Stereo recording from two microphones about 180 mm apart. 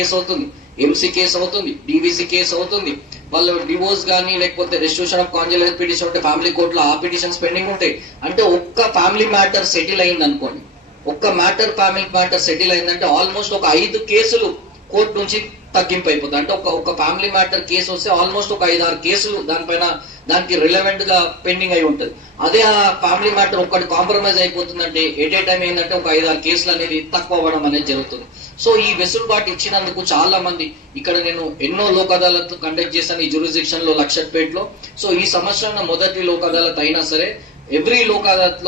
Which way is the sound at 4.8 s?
50° right (ahead or behind).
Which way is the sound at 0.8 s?
45° right (ahead or behind).